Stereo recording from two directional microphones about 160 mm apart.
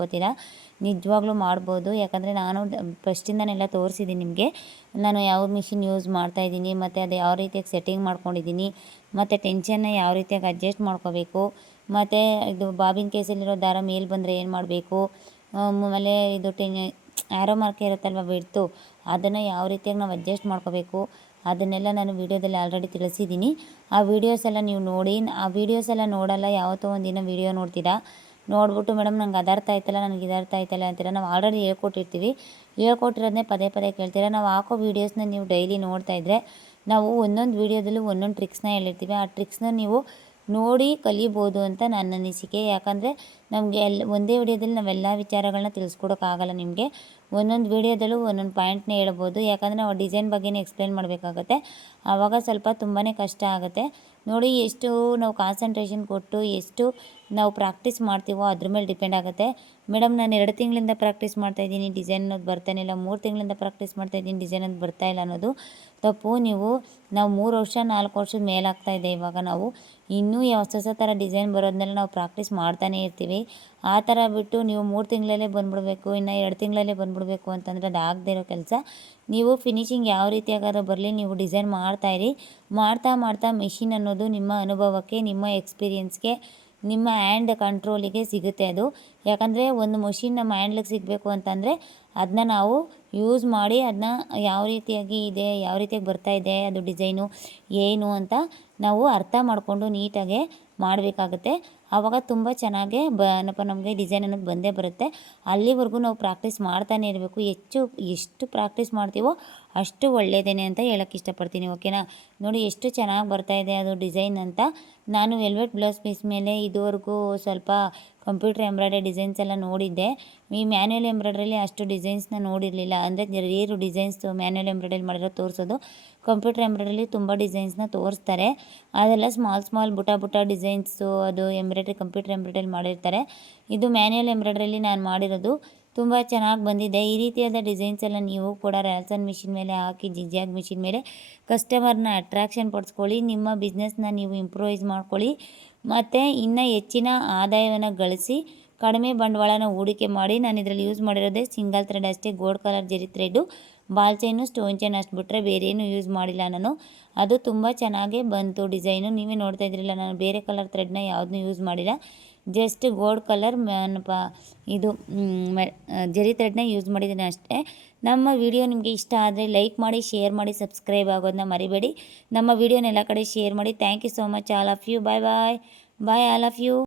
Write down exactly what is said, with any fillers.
ಅನ್ಕೋತೀರಾ, ನಿಜವಾಗ್ಲೂ ಮಾಡ್ಬೋದು. ಯಾಕಂದರೆ ನಾನು ಫಸ್ಟಿಂದನೆಲ್ಲ ತೋರಿಸಿದ್ದೀನಿ ನಿಮಗೆ, ನಾನು ಯಾವ ಮಿಷಿನ್ ಯೂಸ್ ಮಾಡ್ತಾಯಿದ್ದೀನಿ ಮತ್ತು ಅದು ಯಾವ ರೀತಿಯಾಗಿ ಸೆಟ್ಟಿಂಗ್ ಮಾಡ್ಕೊಂಡಿದ್ದೀನಿ ಮತ್ತು ಟೆನ್ಷನ್ನ ಯಾವ ರೀತಿಯಾಗಿ ಅಡ್ಜಸ್ಟ್ ಮಾಡ್ಕೋಬೇಕು, ಮತ್ತು ಇದು ಬಾಬಿನ್ ಕೇಸಲ್ಲಿರೋ ದಾರ ಮೇಲೆ ಬಂದರೆ ಏನು ಮಾಡಬೇಕು, ಆಮೇಲೆ ಇದು ಟೆನ್ ಆ್ಯರೋ ಮಾರ್ಕ್ ಇರುತ್ತಲ್ವ ಬಿಡ್ತು, ಅದನ್ನು ಯಾವ ರೀತಿಯಾಗಿ ನಾವು ಅಡ್ಜಸ್ಟ್ ಮಾಡ್ಕೋಬೇಕು ಅದನ್ನೆಲ್ಲ ನಾನು ವೀಡಿಯೋದಲ್ಲಿ ಆಲ್ರೆಡಿ ತಿಳಿಸಿದ್ದೀನಿ. ಆ ವೀಡಿಯೋಸ್ ಎಲ್ಲ ನೀವು ನೋಡಿ. ಆ ವೀಡಿಯೋಸ್ ಎಲ್ಲ ನೋಡಲ್ಲ, ಯಾವತ್ತೋ ಒಂದಿನ ವೀಡಿಯೋ ನೋಡ್ತೀರಾ, ನೋಡ್ಬಿಟ್ಟು ಮೇಡಮ್ ನಂಗೆ ಅದು ಅರ್ಥ ಆಯ್ತಲ್ಲ ನನಗೆ ಇದು ಅರ್ಥ ಆಯ್ತಲ್ಲ ಅಂತೀರ. ನಾವು ಆಲ್ರೆಡಿ ಹೇಳ್ಕೊಟ್ಟಿರ್ತೀವಿ, ಹೇಳ್ಕೊಟ್ಟಿರೋದನ್ನೇ ಪದೇ ಪದೇ ಕೇಳ್ತೀರಾ. ನಾವು ಹಾಕೋ ವೀಡಿಯೋಸ್ನ ನೀವು ಡೈಲಿ ನೋಡ್ತಾಯಿದ್ರೆ ನಾವು ಒಂದೊಂದು ವೀಡಿಯೋದಲ್ಲೂ ಒಂದೊಂದು ಟ್ರಿಕ್ಸ್ನ ಹೇಳಿರ್ತೀವಿ. ಆ ಟ್ರಿಕ್ಸ್ನ ನೀವು ನೋಡಿ ಕಲಿಬೋದು ಅಂತ ನನ್ನ ಅನಿಸಿಕೆ. ಯಾಕಂದರೆ ನಮಗೆ ಎಲ್ಲ ಒಂದೇ ವಿಡಿಯೋದಲ್ಲಿ ನಾವೆಲ್ಲ ವಿಚಾರಗಳನ್ನ ತಿಳಿಸ್ಕೊಡೋಕ್ಕಾಗಲ್ಲ. ನಿಮಗೆ ಒಂದೊಂದು ವೀಡಿಯೋದಲ್ಲೂ ಒಂದೊಂದು ಪಾಯಿಂಟ್ನ ಹೇಳ್ಬೋದು. ಯಾಕಂದರೆ ನಾವು ಡಿಸೈನ್ ಬಗ್ಗೆನೇ ಎಕ್ಸ್ಪ್ಲೇನ್ ಮಾಡಬೇಕಾಗತ್ತೆ, ಆವಾಗ ಸ್ವಲ್ಪ ತುಂಬಾ ಕಷ್ಟ ಆಗುತ್ತೆ. ನೋಡಿ, ಎಷ್ಟು ನಾವು ಕಾನ್ಸಂಟ್ರೇಷನ್ ಕೊಟ್ಟು ಎಷ್ಟು ನಾವು ಪ್ರಾಕ್ಟೀಸ್ ಮಾಡ್ತೀವೋ ಅದ್ರ ಮೇಲೆ ಡಿಪೆಂಡ್ ಆಗುತ್ತೆ. ಮೇಡಮ್ ನಾನು ಎರಡು ತಿಂಗಳಿಂದ ಪ್ರಾಕ್ಟೀಸ್ ಮಾಡ್ತಾಯಿದ್ದೀನಿ, ಡಿಸೈನ್ ಅನ್ನೋದು ಬರ್ತಾನಿಲ್ಲ, ಮೂರು ತಿಂಗಳಿಂದ ಪ್ರಾಕ್ಟೀಸ್ ಮಾಡ್ತಾಯಿದ್ದೀನಿ, ಡಿಸೈನ್ ಅನ್ನೋದು ಬರ್ತಾಯಿಲ್ಲ ಅನ್ನೋದು ತಪ್ಪು. ನೀವು ನಾವು ಮೂರು ವರ್ಷ ನಾಲ್ಕು ವರ್ಷದ ಮೇಲಾಗ್ತಾಯಿದೆ ಇವಾಗ, ನಾವು ಇನ್ನೂ ಹೊಸ ಹೊಸ ಥರ ಡಿಸೈನ್ ಬರೋದನ್ನೆಲ್ಲ ನಾವು ಪ್ರಾಕ್ಟೀಸ್ ಮಾಡ್ತಾನೇ ಇರ್ತೀವಿ. ಆ ಥರ ಬಿಟ್ಟು ನೀವು ಮೂರು ತಿಂಗಳಲ್ಲೇ ಬಂದುಬಿಡ್ಬೇಕು, ಇನ್ನು ಎರಡು ತಿಂಗಳಲ್ಲೇ ಬಂದುಬಿಡ್ಬೇಕು ಅಂತಂದರೆ ಅದು ಆಗದೇ ಇರೋ ಕೆಲಸ. ನೀವು ಫಿನಿಶಿಂಗ್ ಯಾವ ರೀತಿಯಾಗಾದ್ರೂ ಬರಲಿ, ನೀವು ಡಿಸೈನ್ ಮಾಡ್ತಾಯಿರಿ. ಮಾಡ್ತಾ ಮಾಡ್ತಾ ಮಿಷಿನ್ ಅನ್ನೋದು ನಿಮ್ಮ ಅನುಭವಕ್ಕೆ, ನಿಮ್ಮ ಎಕ್ಸ್ಪೀರಿಯೆನ್ಸ್ಗೆ, ನಿಮ್ಮ ಹ್ಯಾಂಡ್ ಕಂಟ್ರೋಲಿಗೆ ಸಿಗುತ್ತೆ ಅದು. ಯಾಕಂದರೆ ಒಂದು ಮಷಿನ್ ನಮ್ಮ ಹ್ಯಾಂಡ್ಲಿಗೆ ಸಿಗಬೇಕು ಅಂತಂದರೆ ಅದನ್ನ ನಾವು ಯೂಸ್ ಮಾಡಿ ಅದನ್ನ ಯಾವ ರೀತಿಯಾಗಿ ಇದೆ, ಯಾವ ರೀತಿಯಾಗಿ ಬರ್ತಾಯಿದೆ ಅದು ಡಿಸೈನು ಏನು ಅಂತ ನಾವು ಅರ್ಥ ಮಾಡಿಕೊಂಡು ನೀಟಾಗೆ ಮಾಡಬೇಕಾಗುತ್ತೆ. ಆವಾಗ ತುಂಬ ಚೆನ್ನಾಗೇ ಬನಪ್ಪ ನಮಗೆ ಡಿಸೈನ್ ಅನ್ನೋದು ಬಂದೇ ಬರುತ್ತೆ. ಅಲ್ಲಿವರೆಗೂ ನಾವು ಪ್ರಾಕ್ಟೀಸ್ ಮಾಡ್ತಾನೆ ಇರಬೇಕು. ಹೆಚ್ಚು ಎಷ್ಟು ಪ್ರಾಕ್ಟೀಸ್ ಮಾಡ್ತೀವೋ ಅಷ್ಟು ಒಳ್ಳೆಯದೇನೆ ಅಂತ ಹೇಳೋಕ್ಕೆ ಇಷ್ಟಪಡ್ತೀನಿ. ಓಕೆನಾ? ನೋಡಿ ಎಷ್ಟು ಚೆನ್ನಾಗಿ ಬರ್ತಾಯಿದೆ ಅದು ಡಿಸೈನ್ ಅಂತ. ನಾನು ವೆಲ್ವೆಟ್ ಬ್ಲೌಸ್ ಪೀಸ್ ಮೇಲೆ ಇದುವರೆಗೂ ಸ್ವಲ್ಪ ಕಂಪ್ಯೂಟರ್ ಎಂಬ್ರಾಯ್ಡ್ರಿ ಡಿಸೈನ್ಸ್ ಎಲ್ಲ ನೋಡಿದ್ದೆ. ಈ ಮ್ಯಾನ್ಯಲ್ ಎಂಬ್ರಾಯ್ಡ್ರಿಲಿ ಅಷ್ಟು ಡಿಸೈನ್ಸ್ನ ನೋಡಿರಲಿಲ್ಲ. ಅಂದರೆ ರೇರು ಡಿಸೈನ್ಸ್ ಮ್ಯಾನ್ಯಲ್ ಎಂಬ್ರಾಯ್ಡ್ರಿ ಮಾಡಿರೋ ತೋರಿಸೋದು. ಕಂಪ್ಯೂಟರ್ ಎಂಬ್ರಾಯ್ಡ್ರಿಲಿ ತುಂಬ ಡಿಸೈನ್ಸ್ನ ತೋರಿಸ್ತಾರೆ. ಅದೆಲ್ಲ small small boot boot designs, ಅದು ಎಂಬ್ರಾಯ್ಡ್ರಿ ಕಂಪ್ಯೂಟರ್ ಎಂಬ್ರಾಯ್ಡ್ರಿ ಮಾಡಿರ್ತಾರೆ. ಇದು ಮ್ಯಾನ್ಯಲ್ ಎಂಬ್ರಾಯ್ಡ್ರಿಲಿ ನಾನು ಮಾಡಿರೋದು. ತುಂಬ ಚೆನ್ನಾಗಿ ಬಂದಿದೆ. ಈ ರೀತಿಯಾದ ಡಿಸೈನ್ಸ್ ಎಲ್ಲ ನೀವು ಕೂಡ ರ್ಯಾಲ್ಸನ್ ಮಿಷಿನ್ ಮೇಲೆ ಹಾಕಿ, ಜಿಗ್ಜ್ಯಾಗ್ ಮಿಷಿನ್ ಮೇಲೆ ಕಸ್ಟಮರ್ನ ಅಟ್ರಾಕ್ಷನ್ ಪಡಿಸ್ಕೊಳ್ಳಿ. ನಿಮ್ಮ ಬಿಸ್ನೆಸ್ನ ನೀವು ಇಂಪ್ರೂವೈಸ್ ಮಾಡ್ಕೊಳ್ಳಿ. ಮತ್ತು ಇನ್ನು ಹೆಚ್ಚಿನ ಆದಾಯವನ್ನು ಗಳಿಸಿ ಕಡಿಮೆ ಬಂಡವಾಳನ ಹೂಡಿಕೆ ಮಾಡಿ. ನಾನು ಇದರಲ್ಲಿ ಯೂಸ್ ಮಾಡಿರೋದೇ ಸಿಂಗಲ್ ಥ್ರೆಡ್ ಅಷ್ಟೇ, gold colour Jerry thread, ball chain, stone chain ಅಷ್ಟು ಬಿಟ್ಟರೆ ಬೇರೇನು ಯೂಸ್ ಮಾಡಿಲ್ಲ ನಾನು. ಅದು ತುಂಬ ಚೆನ್ನಾಗೇ ಬಂತು ಡಿಸೈನು. ನೀವೇ ನೋಡ್ತಾ ಇದ್ರಿಲ್ಲ, ನಾನು ಬೇರೆ ಕಲರ್ ಥ್ರೆಡ್ನ ಯಾವುದನ್ನೂ ಯೂಸ್ ಮಾಡಿಲ್ಲ. ಜಸ್ಟ್ ಗೋಲ್ಡ್ ಕಲರ್ ಪ ಇದು ಜೆರಿ ಥ್ರೆಡ್ನ ಯೂಸ್ ಮಾಡಿದ್ದೀನಿ ಅಷ್ಟೇ. ನಮ್ಮ ವಿಡಿಯೋ ನಿಮಗೆ ಇಷ್ಟ ಆದರೆ ಲೈಕ್ ಮಾಡಿ, ಶೇರ್ ಮಾಡಿ, ಸಬ್ಸ್ಕ್ರೈಬ್ ಆಗೋದನ್ನ ಮರಿಬೇಡಿ. ನಮ್ಮ ವಿಡಿಯೋನೆಲ್ಲ ಕಡೆ ಶೇರ್ ಮಾಡಿ. Thank you so much all of you. Bye bye bye all of you.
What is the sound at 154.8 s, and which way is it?
A woman's voice, 40° right (ahead or behind).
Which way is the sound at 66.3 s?
35° right (ahead or behind).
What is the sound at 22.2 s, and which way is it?
A woman's voice, 30° right (ahead or behind).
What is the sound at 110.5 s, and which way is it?
A woman's voice, 45° right (ahead or behind).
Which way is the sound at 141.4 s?
50° right (ahead or behind).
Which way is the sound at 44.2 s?
30° right (ahead or behind).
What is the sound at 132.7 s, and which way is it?
Speech, 35° right (ahead or behind).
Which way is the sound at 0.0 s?
35° right (ahead or behind).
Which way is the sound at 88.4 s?
35° right (ahead or behind).